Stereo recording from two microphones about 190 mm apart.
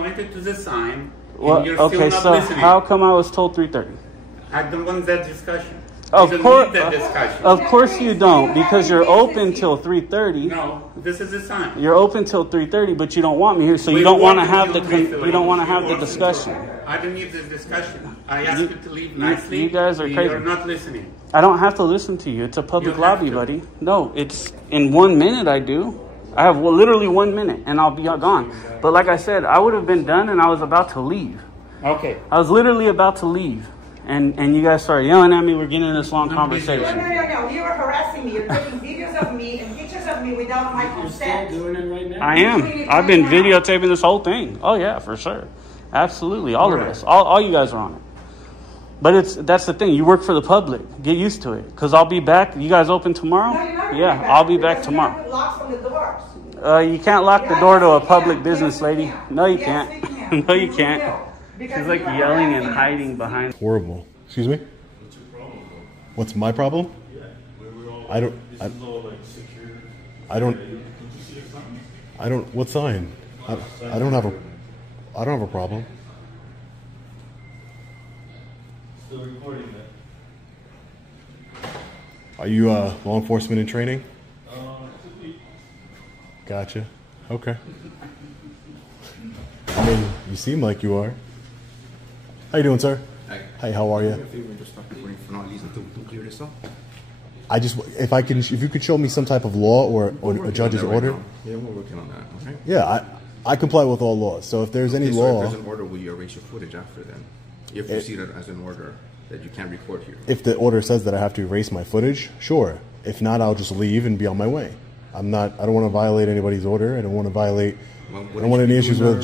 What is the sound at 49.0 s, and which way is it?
A man's voice, 10° right (ahead or behind).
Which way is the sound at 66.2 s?
5° right (ahead or behind).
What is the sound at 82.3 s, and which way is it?
Speech, 5° left (ahead or behind).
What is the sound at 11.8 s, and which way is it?
A man's voice, 20° right (ahead or behind).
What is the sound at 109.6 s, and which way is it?
Speech, 5° left (ahead or behind).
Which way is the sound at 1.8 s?
15° right (ahead or behind).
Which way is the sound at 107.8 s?
Centre (ahead or behind).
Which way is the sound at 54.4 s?
5° right (ahead or behind).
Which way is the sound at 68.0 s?
10° left (ahead or behind).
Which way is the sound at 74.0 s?
20° left (ahead or behind).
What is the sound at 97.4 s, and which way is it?
A man's voice, 20° left (ahead or behind).